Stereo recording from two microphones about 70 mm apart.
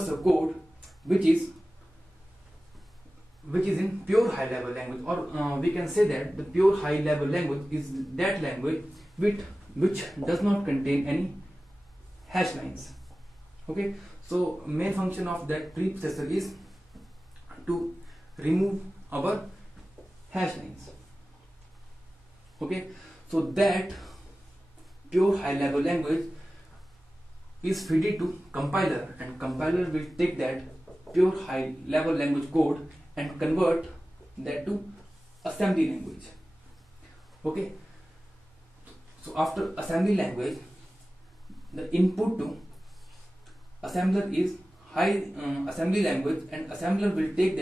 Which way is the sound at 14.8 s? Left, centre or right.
Right.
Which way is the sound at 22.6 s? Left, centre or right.
Centre.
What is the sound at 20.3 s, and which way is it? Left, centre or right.
A man's voice, centre.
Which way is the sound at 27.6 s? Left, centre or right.
Centre.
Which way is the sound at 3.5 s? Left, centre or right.
Centre.